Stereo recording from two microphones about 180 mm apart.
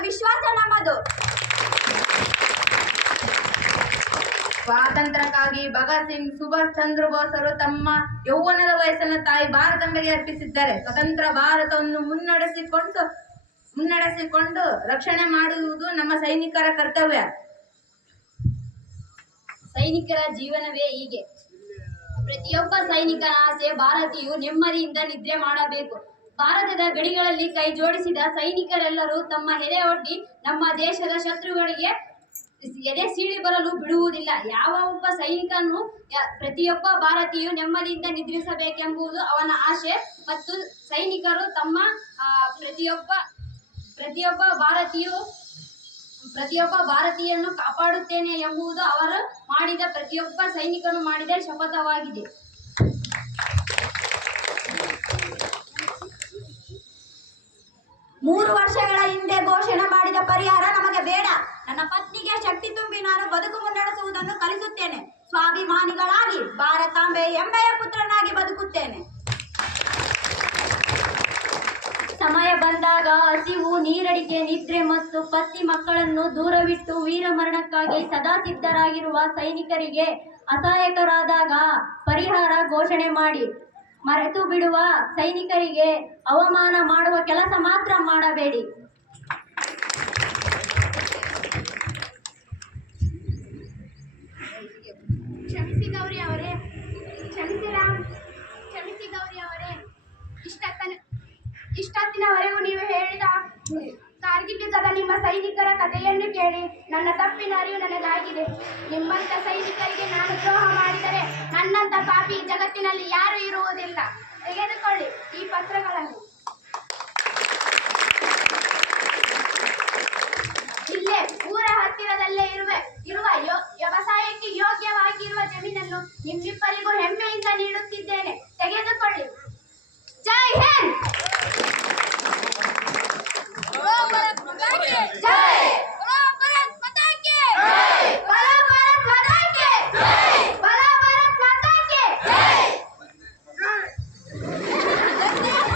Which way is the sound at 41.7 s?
20° right (ahead or behind).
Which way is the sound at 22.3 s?
25° right (ahead or behind).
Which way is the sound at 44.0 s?
20° right (ahead or behind).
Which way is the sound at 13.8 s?
15° right (ahead or behind).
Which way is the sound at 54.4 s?
50° left (ahead or behind).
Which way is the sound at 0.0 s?
15° right (ahead or behind).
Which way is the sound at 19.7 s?
25° right (ahead or behind).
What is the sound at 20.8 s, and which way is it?
A child's voice, 25° right (ahead or behind).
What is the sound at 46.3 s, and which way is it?
A woman's voice, 20° right (ahead or behind).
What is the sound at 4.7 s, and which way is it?
A woman's voice, 15° right (ahead or behind).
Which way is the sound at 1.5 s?
35° left (ahead or behind).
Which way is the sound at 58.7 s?
10° right (ahead or behind).